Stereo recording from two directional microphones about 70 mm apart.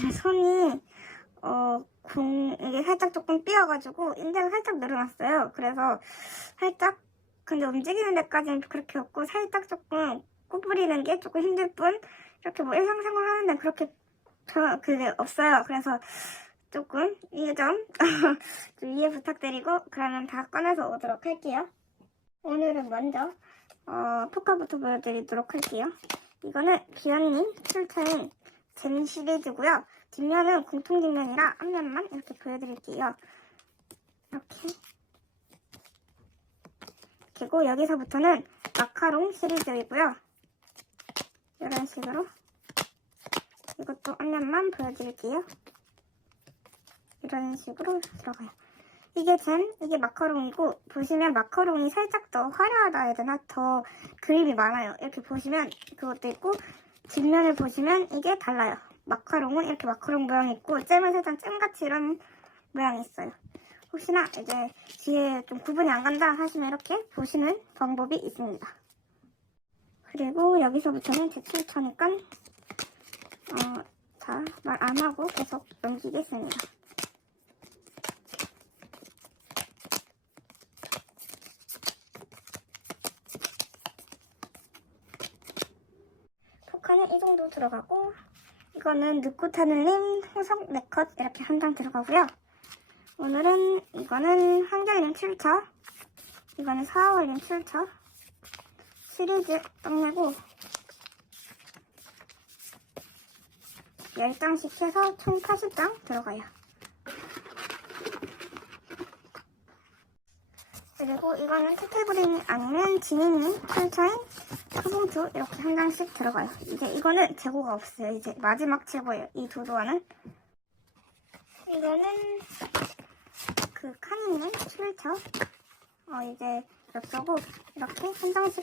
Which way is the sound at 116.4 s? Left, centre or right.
Right.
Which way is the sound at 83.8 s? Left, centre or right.
Right.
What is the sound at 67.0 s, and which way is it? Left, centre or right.
Speech, right.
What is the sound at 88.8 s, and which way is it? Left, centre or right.
Speech, right.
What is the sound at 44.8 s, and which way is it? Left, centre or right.
Speech, right.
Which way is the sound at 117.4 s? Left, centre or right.
Right.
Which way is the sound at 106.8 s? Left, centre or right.
Right.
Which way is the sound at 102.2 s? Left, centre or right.
Right.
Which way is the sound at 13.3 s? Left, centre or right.
Right.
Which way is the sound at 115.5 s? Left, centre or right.
Right.